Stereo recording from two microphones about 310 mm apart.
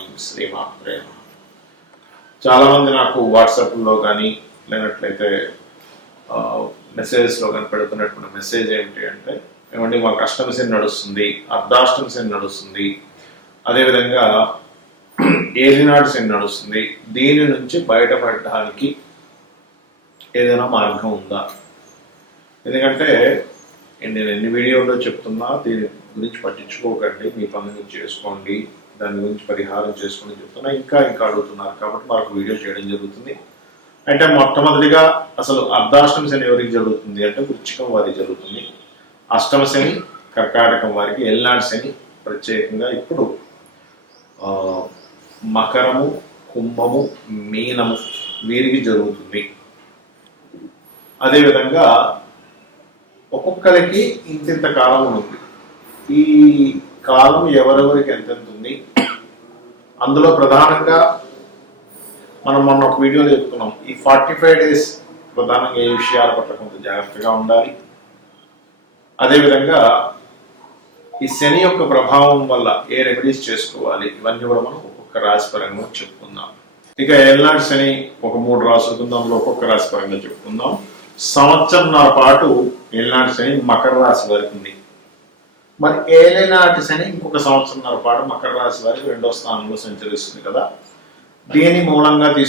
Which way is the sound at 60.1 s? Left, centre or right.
Left.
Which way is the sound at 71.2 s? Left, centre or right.
Centre.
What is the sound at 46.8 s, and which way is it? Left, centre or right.
A man's voice, left.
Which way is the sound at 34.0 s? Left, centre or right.
Centre.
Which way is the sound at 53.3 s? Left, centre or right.
Left.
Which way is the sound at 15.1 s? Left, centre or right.
Centre.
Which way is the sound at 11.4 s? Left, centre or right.
Left.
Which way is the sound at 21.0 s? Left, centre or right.
Left.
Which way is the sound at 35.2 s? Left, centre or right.
Left.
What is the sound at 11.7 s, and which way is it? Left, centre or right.
Speech, centre.